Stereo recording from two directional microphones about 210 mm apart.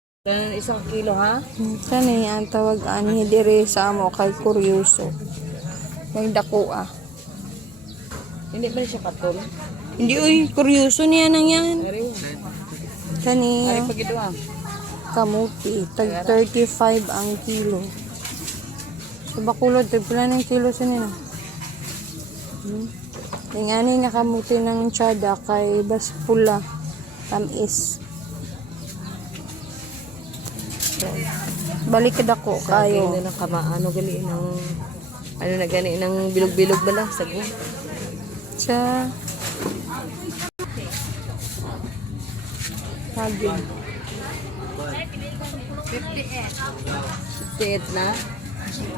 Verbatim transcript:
Ganun isang kilo ha? Kani ang tawag ani dire sa amo kay kuryoso. May dako ah. Hindi ba siya katol? Hindi uy, kuryoso niya nang yan. Kani ay pagito ah. Kamuti, tag thirty-five ang kilo. Sa Bacolod, tag pula ng kilo sa nila. Hmm. Tingani nga kamuti ng tsada kay bas pula, tamis. Balik ka dako kayo. Saging na kamaano gali ng ano na gani ng bilog-bilog bala saging. Sa saging. fifty-eight. fifty-eight na.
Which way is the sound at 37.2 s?
15° right (ahead or behind).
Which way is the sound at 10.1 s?
5° right (ahead or behind).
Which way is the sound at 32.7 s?
10° right (ahead or behind).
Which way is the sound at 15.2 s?
15° right (ahead or behind).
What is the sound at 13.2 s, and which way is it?
Speech, 20° right (ahead or behind).